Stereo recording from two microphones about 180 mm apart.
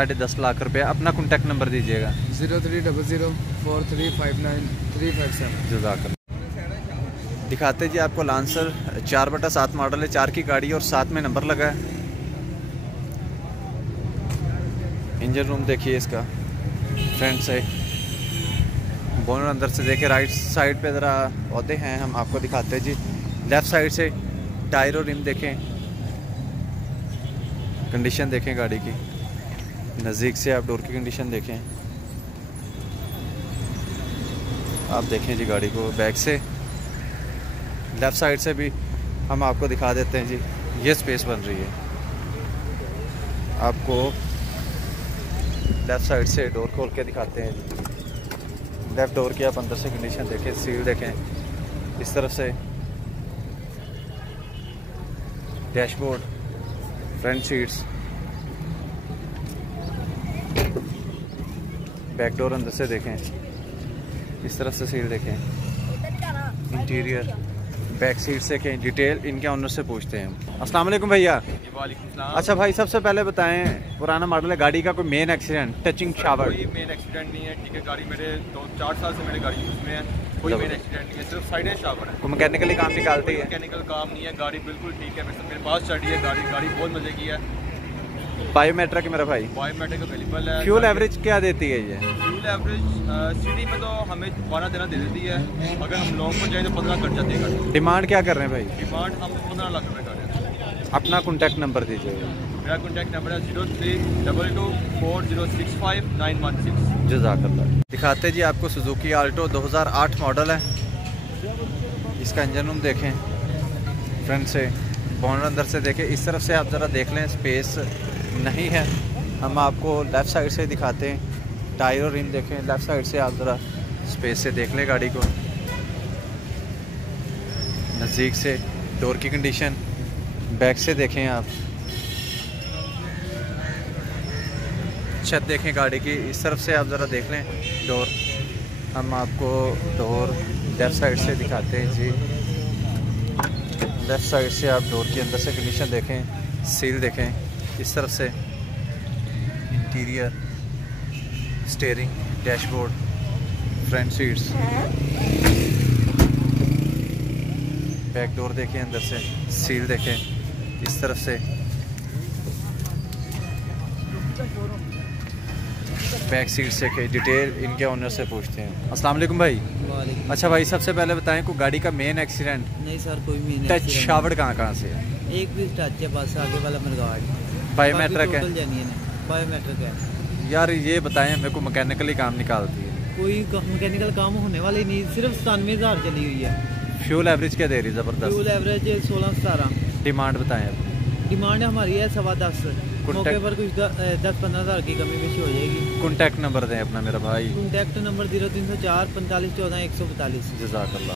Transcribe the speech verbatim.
साढ़े दस लाख रुपया। अपना कॉन्टैक्ट नंबर दीजिएगा। Zero three double zero four three five nine three five seven. जज़ाकल्लाह। दिखाते जी आपको लांसर चार बटा सात मॉडल है, चार की गाड़ी और सात में नंबर लगा है। इंजन रूम देखिए इसका फ्रंट से, बोनर अंदर से देखे। राइट साइड पे ज़रा पौधे हैं, हम आपको दिखाते हैं जी। लेफ़्ट साइड से टायर और रिम देखें, कंडीशन देखें गाड़ी की। नज़दीक से आप डोर की कंडीशन देखें, आप देखें जी गाड़ी को बैक से। लेफ़्ट साइड से भी हम आपको दिखा देते हैं जी, ये स्पेस बन रही है आपको। लेफ़्ट साइड से डोर खोल के दिखाते हैं जी। लेफ़्ट डोर की आप अंदर से कंडीशन देखें, सील देखें इस तरफ से। Dashboard, front seats, back door अंदर से देखें इस तरफ से, सील देखें। इंटीरियर, बैक सीट से देखें। डिटेल इनके ऑनर से पूछते हैं हम। अस्सलाम वालेकुम भैया। वालेकुम सलाम। अच्छा भाई, सबसे पहले बताएं, पुराना मॉडल है गाड़ी का, कोई मेन एक्सीडेंट, टचिंग शावर? कोई मेन एक्सीडेंट नहीं है, ठीक है। गाड़ी मेरे दो चार साल से मेरी गाड़ी उसमें है, कोई मेन एक्सीडेंट नहीं है, सिर्फ साइड शावर है। कोई मैकेनिकली काम निकालती है? मैकेनिकल काम नहीं है, गाड़ी बिल्कुल ठीक है। मेरे पास चढ़ी है गाड़ी, गाड़ी बहुत मजे की है। बायोमेट्रिक मेरा भाई, बायोमेट्रिक अवेलेबल है। फ्यूल एवरेज क्या देती है ये? फ्यूल एवरेज सिटी में तो हमें बारह तेरह दे देती है, अगर हम लॉन्ग पर जाए तो पंद्रह कट जाती है। डिमांड क्या कर रहे हैं भाई? डिमांड हम पंद्रह लाख रुपये कर रहे हैं। अपना कॉन्टैक्ट नंबर दीजिएगा। मेरा कॉन्टैक्ट नंबर है zero three double two four zero six five nine one six. जज़ाकल्लाह। दिखाते जी आपको सुजुकी आल्टो दो हज़ार आठ मॉडल है। इसका इंजन रूम देखें फ्रंट से, बोनर अंदर से देखें। इस तरफ से आप ज़रा देख लें, स्पेस नहीं है। हम आपको लेफ़्ट साइड से दिखाते हैं। टायर और रिम देखें, लेफ़्ट साइड से आप ज़रा स्पेस से देख लें गाड़ी को। नज़दीक से डोर की कंडीशन, बैक से देखें आप। छत देखें गाड़ी की, इस तरफ से आप ज़रा देख लें डोर। हम आपको डोर लेफ़्ट साइड से दिखाते हैं जी। लेफ़्ट साइड से आप डोर के अंदर से कंडीशन देखें, सील देखें इस तरफ से। Interior, steering, dashboard, front seats, back door देखें अंदर से, सील देखें इस तरफ से। बैक सीट से के डिटेल इनके ओनर से पूछते हैं। अस्सलाम वालेकुम भाई। वालेकुम। अच्छा भाई, सबसे पहले बताएं, कोई गाड़ी का मेन एक्सीडेंट? नहीं सर, कोई मेन टच शावर कहाँ कहाँ से है? एक भी टच है, बस आगे वाला मेरा गाड़ी। बायोमेट्रिक है? बायोमेट्रिक है। यार ये बताएं, मेरे को मैकेनिकली काम निकालती है? कोई मैकेनिकल काम होने वाला ही नहीं, सिर्फ सतानवे हज़ार चली हुई है। फ्यूल एवरेज क्या दे रही है? ज़बरदस्त। फ्यूल एवरेज सोलह सतारह। डिमांड बताएं आप। डिमांड हमारी है सवा दस, मौके पर कुछ दस पंद्रह हज़ार की कमी पेशी हो जाएगी। कॉन्टैक्ट नंबर दें अपना मेरा भाई। कॉन्टैक्ट नंबर जीरो तीन सौ चार पैंतालीस चौदह एक सौ पैंतालीस। जज़ाकल्लाह।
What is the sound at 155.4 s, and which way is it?
Motorcycle, 60° left (ahead or behind).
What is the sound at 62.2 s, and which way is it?
Speech, 10° left (ahead or behind).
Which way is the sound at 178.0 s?
5° left (ahead or behind).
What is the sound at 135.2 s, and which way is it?
Speech, centre (ahead or behind).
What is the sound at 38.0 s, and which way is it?
Speech, 5° right (ahead or behind).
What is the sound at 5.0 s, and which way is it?
Speech, 55° right (ahead or behind).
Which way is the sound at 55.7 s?
10° left (ahead or behind).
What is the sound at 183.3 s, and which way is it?
Speech, 45° right (ahead or behind).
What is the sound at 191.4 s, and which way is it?
Speech, 35° right (ahead or behind).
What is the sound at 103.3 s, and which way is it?
Speech, 5° left (ahead or behind).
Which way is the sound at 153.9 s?
5° left (ahead or behind).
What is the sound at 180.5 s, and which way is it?
Speech, 5° left (ahead or behind).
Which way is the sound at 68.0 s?
15° left (ahead or behind).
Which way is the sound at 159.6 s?
10° left (ahead or behind).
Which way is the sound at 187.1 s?
Centre (ahead or behind).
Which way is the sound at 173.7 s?
10° left (ahead or behind).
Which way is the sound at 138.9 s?
5° left (ahead or behind).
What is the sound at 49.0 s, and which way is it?
Speech, 15° left (ahead or behind).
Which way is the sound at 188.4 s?
35° right (ahead or behind).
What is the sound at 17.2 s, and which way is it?
Speech, centre (ahead or behind).